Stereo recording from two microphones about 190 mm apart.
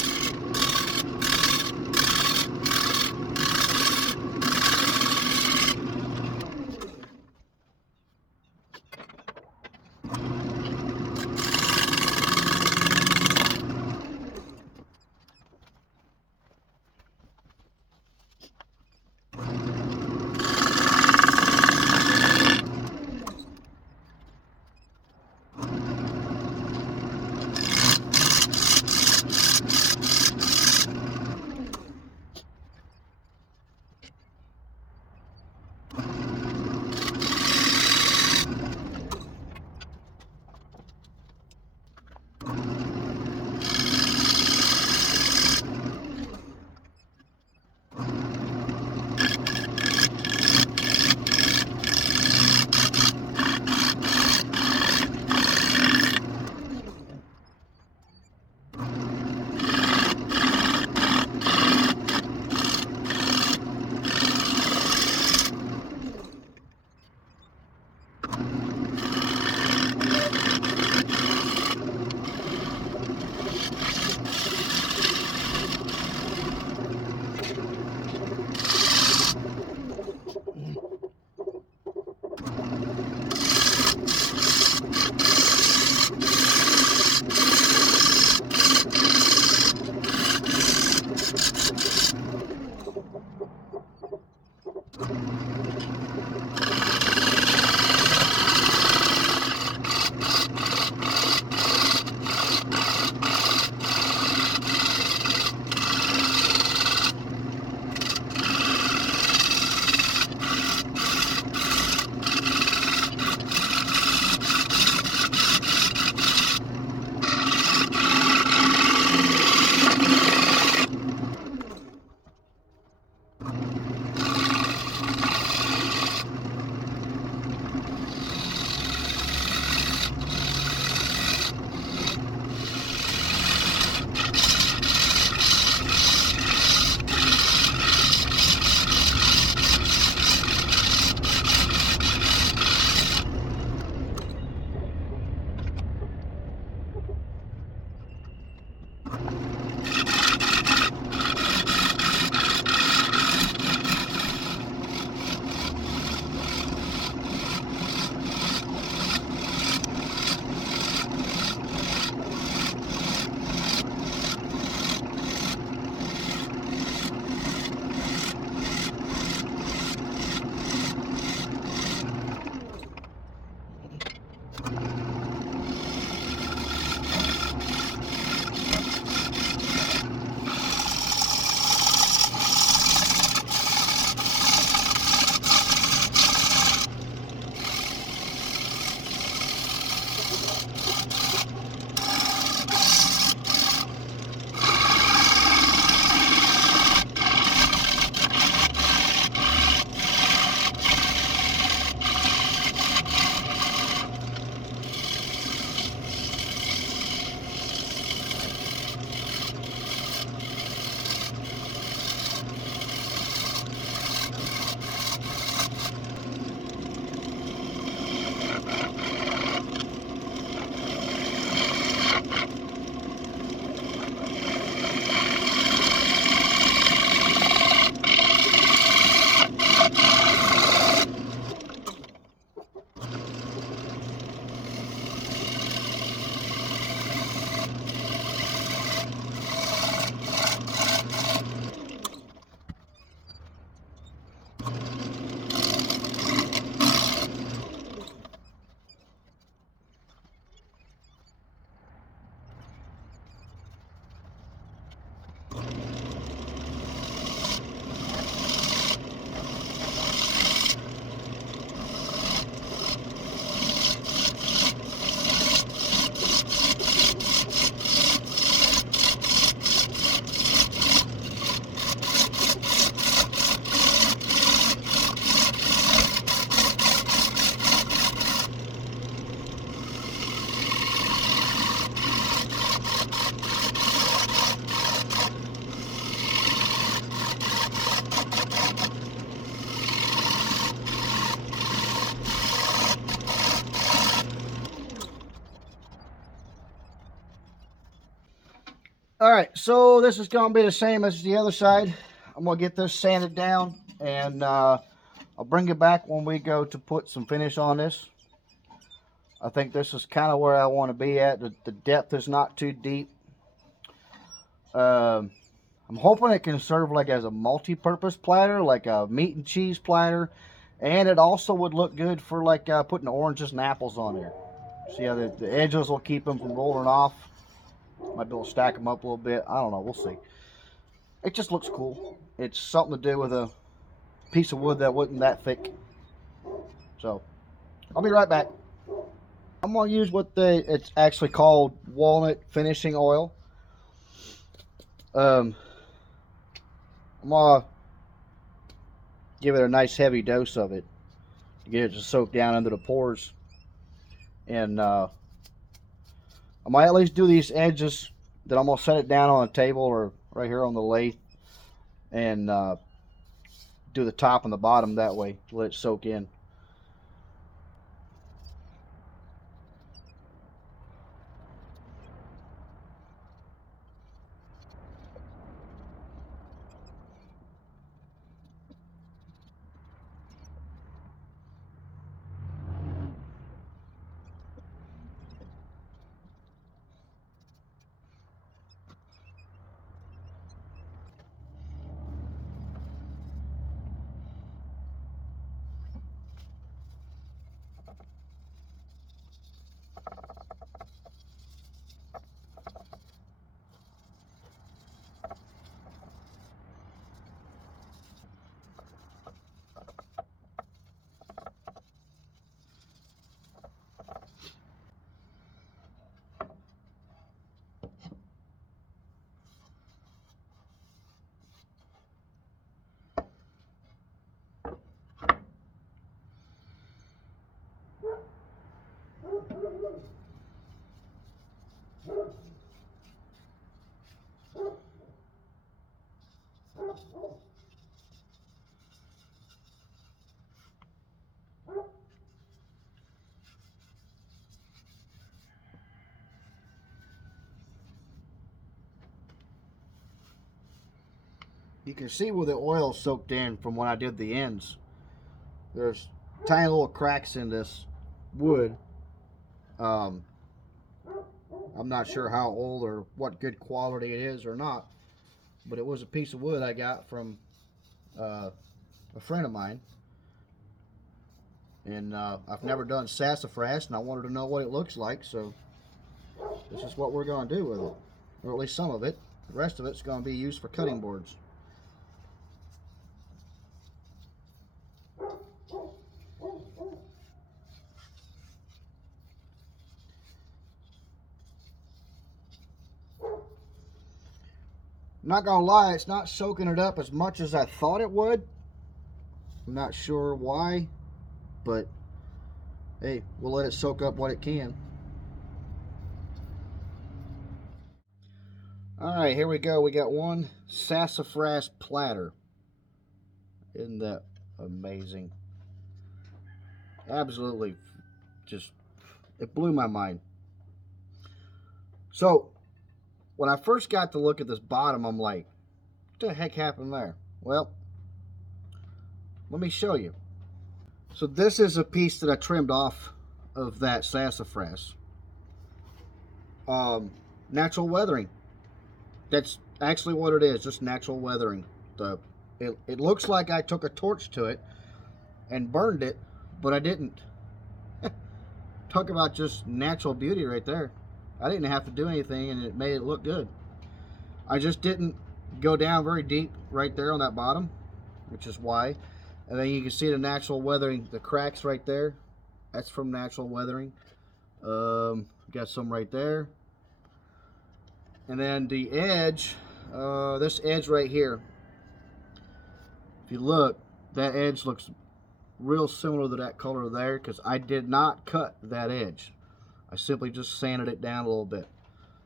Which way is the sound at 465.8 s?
25° right (ahead or behind).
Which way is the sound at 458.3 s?
10° left (ahead or behind).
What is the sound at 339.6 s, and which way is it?
Speech, 5° left (ahead or behind).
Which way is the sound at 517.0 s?
10° right (ahead or behind).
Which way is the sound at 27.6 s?
5° right (ahead or behind).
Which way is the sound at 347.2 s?
5° left (ahead or behind).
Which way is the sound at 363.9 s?
Centre (ahead or behind).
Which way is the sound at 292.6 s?
15° right (ahead or behind).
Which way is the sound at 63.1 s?
10° right (ahead or behind).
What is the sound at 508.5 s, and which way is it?
Speech, 10° right (ahead or behind).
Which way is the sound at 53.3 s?
5° right (ahead or behind).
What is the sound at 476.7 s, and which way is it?
Speech, 20° right (ahead or behind).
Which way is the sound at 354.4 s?
5° left (ahead or behind).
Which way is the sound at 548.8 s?
10° right (ahead or behind).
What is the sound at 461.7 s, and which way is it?
Speech, 20° right (ahead or behind).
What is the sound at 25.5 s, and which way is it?
Vehicle, 15° right (ahead or behind).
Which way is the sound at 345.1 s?
5° left (ahead or behind).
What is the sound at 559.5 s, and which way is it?
Speech, 10° right (ahead or behind).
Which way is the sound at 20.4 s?
5° right (ahead or behind).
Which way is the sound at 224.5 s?
5° left (ahead or behind).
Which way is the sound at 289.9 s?
20° right (ahead or behind).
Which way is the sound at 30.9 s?
20° right (ahead or behind).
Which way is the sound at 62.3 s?
20° right (ahead or behind).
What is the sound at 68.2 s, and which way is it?
Vehicle, 20° right (ahead or behind).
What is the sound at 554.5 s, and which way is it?
Speech, 10° right (ahead or behind).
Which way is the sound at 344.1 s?
Centre (ahead or behind).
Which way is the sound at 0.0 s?
10° right (ahead or behind).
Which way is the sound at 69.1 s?
5° right (ahead or behind).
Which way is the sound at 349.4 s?
5° left (ahead or behind).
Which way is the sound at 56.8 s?
15° right (ahead or behind).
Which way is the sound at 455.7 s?
20° right (ahead or behind).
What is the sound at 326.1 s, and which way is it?
Speech, 10° left (ahead or behind).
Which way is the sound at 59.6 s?
5° right (ahead or behind).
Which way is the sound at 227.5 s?
20° right (ahead or behind).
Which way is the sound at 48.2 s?
20° right (ahead or behind).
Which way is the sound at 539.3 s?
10° right (ahead or behind).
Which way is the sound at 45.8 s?
20° right (ahead or behind).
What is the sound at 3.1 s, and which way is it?
Rub, 20° right (ahead or behind).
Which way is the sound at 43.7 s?
5° right (ahead or behind).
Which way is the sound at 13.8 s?
20° right (ahead or behind).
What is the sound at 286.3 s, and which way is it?
Printer, 20° right (ahead or behind).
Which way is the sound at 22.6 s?
20° right (ahead or behind).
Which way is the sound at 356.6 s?
5° left (ahead or behind).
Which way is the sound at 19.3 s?
20° right (ahead or behind).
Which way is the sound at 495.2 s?
10° right (ahead or behind).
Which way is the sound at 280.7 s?
20° right (ahead or behind).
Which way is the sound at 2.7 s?
Centre (ahead or behind).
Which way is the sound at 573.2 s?
10° right (ahead or behind).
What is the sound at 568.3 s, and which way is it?
Speech, 10° right (ahead or behind).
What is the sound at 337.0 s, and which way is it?
A man's voice, 5° left (ahead or behind).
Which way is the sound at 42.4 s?
20° right (ahead or behind).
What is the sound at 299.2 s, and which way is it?
Speech, centre (ahead or behind).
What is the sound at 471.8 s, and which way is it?
Speech, 20° right (ahead or behind).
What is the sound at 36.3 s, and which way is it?
Vehicle, 20° right (ahead or behind).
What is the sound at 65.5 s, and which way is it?
Vehicle, 20° right (ahead or behind).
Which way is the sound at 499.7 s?
10° right (ahead or behind).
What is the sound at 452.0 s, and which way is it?
Speech, 20° right (ahead or behind).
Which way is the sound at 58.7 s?
20° right (ahead or behind).